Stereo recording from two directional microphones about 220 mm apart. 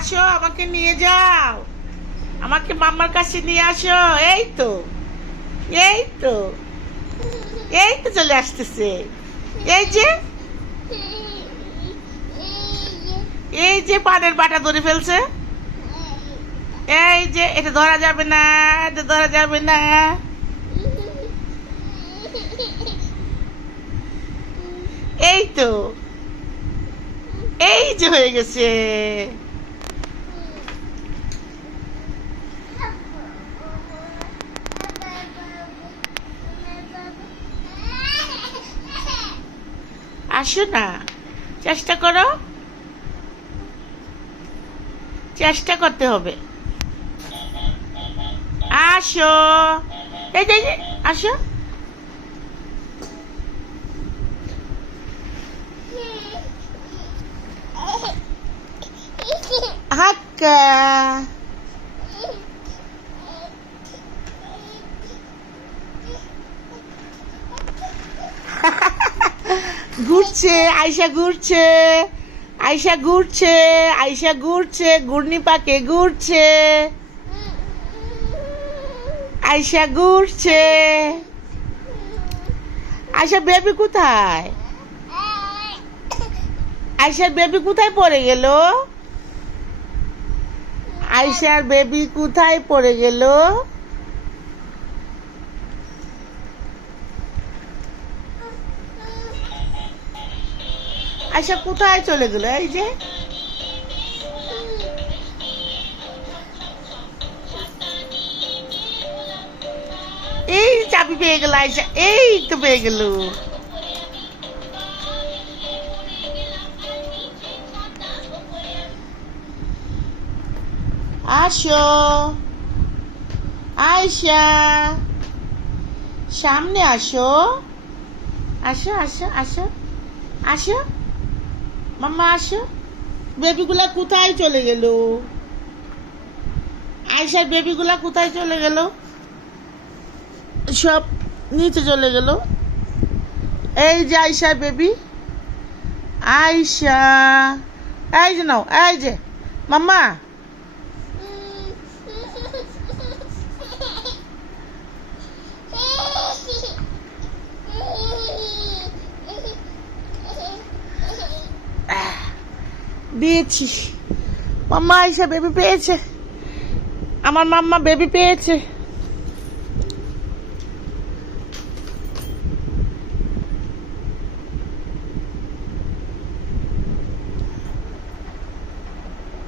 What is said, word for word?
আসো আমাকে নিয়ে যাও, আমাকে মাম্মার কাছে নিয়ে আসো। এই তো এই তো এই তো চলে আসতেছে। এই যে এই যে পানের বাটা ধরে ফেলছে। এই যে এটা ধরা যাবে না, এটা ধরা যাবে না। এই তো এই যে হয়ে গেছে। আসো না, চেষ্টা করো, চেষ্টা করতে হবে। আসো, এই যে আসো। হাক্কা ঘুরছে, আয়শা ঘুরছে, আয়শা ঘুরছে, আয়শা ঘুরছে, ঘূর্ণি পাকে ঘুরছে, আয়শা ঘুরছে। আয়শা বেবি কোথায়? আয়শার বেবি কোথায় পড়ে গেল? আয়শার বেবি কোথায় পড়ে গেল? আয়শা কোথায় চলে গেল? এই যে এই চাবি পেয়ে গেল আয়শা, এই তো পেয়ে গেল। আসো আয়শা, সামনে আসো, আসো আসো আসো আসো মাম্মা আসো। বেবিগুলা কোথায় চলে গেল? আয়শার বেবিগুলা কোথায় চলে গেল? সব নিচে চলে গেল। এই যে আয়শার বেবি, আয়শা এই যে নাও, এই যে মাম্মা। দিয়েছি মাম্মা, আয়শা বেবি পেয়েছে, আমার মাম্মা বেবি পেয়েছে।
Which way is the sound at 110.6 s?
Centre (ahead or behind).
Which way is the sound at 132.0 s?
20° right (ahead or behind).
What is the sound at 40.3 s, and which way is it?
A woman's voice, 5° right (ahead or behind).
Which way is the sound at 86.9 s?
10° right (ahead or behind).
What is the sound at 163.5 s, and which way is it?
A woman's voice, 20° right (ahead or behind).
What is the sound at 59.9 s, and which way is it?
A child's voice, 15° right (ahead or behind).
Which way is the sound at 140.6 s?
25° right (ahead or behind).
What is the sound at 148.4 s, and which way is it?
A woman's voice, 10° right (ahead or behind).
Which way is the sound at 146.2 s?
Centre (ahead or behind).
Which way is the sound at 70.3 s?
10° right (ahead or behind).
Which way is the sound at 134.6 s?
30° right (ahead or behind).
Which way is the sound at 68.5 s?
15° right (ahead or behind).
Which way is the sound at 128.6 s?
20° right (ahead or behind).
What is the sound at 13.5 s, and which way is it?
A man's voice, 5° right (ahead or behind).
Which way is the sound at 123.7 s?
20° right (ahead or behind).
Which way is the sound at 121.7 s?
20° right (ahead or behind).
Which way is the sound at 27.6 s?
Centre (ahead or behind).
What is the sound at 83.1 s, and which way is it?
A woman's voice, 10° right (ahead or behind).